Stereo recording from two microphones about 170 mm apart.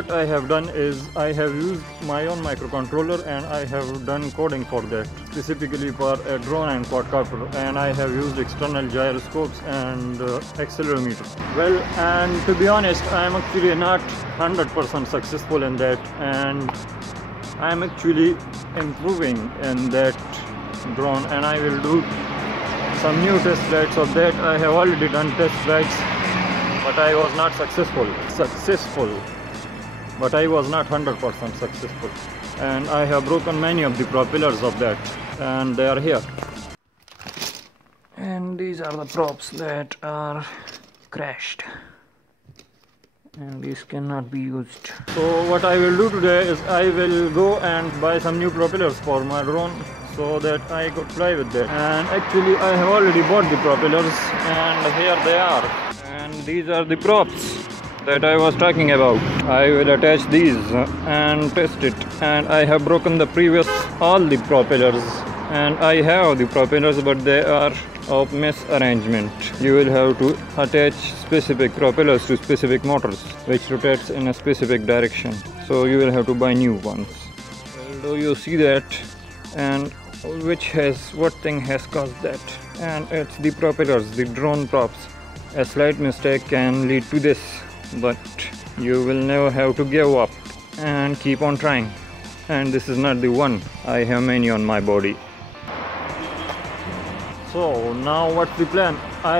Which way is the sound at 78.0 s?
Centre (ahead or behind).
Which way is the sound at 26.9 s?
20° right (ahead or behind).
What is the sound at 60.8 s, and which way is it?
Speech, 15° right (ahead or behind).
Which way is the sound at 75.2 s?
Centre (ahead or behind).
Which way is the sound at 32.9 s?
20° right (ahead or behind).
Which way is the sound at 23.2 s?
20° right (ahead or behind).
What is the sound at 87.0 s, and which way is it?
Speech, centre (ahead or behind).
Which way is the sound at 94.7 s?
Centre (ahead or behind).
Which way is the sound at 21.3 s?
20° right (ahead or behind).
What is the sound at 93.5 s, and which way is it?
Speech, 15° right (ahead or behind).